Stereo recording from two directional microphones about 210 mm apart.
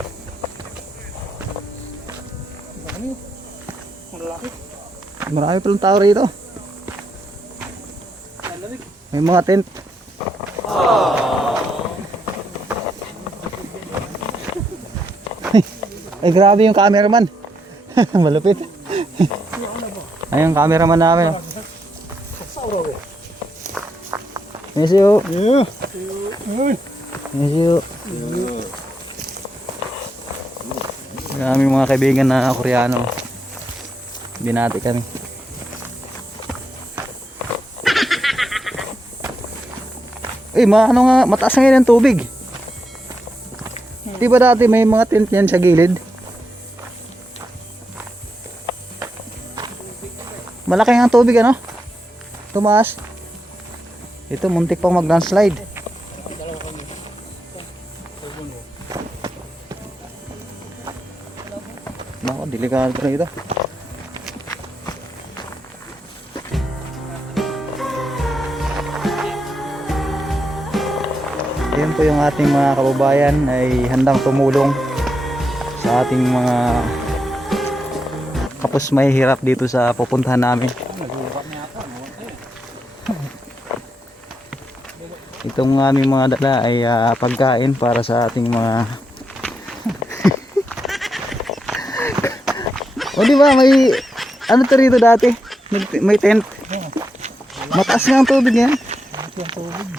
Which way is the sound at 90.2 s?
Centre (ahead or behind).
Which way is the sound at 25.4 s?
30° left (ahead or behind).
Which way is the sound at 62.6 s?
5° right (ahead or behind).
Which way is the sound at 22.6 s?
30° left (ahead or behind).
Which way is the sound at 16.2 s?
25° right (ahead or behind).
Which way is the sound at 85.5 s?
20° left (ahead or behind).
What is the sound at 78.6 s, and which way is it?
Speech, 15° left (ahead or behind).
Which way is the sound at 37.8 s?
Centre (ahead or behind).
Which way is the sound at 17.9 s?
15° right (ahead or behind).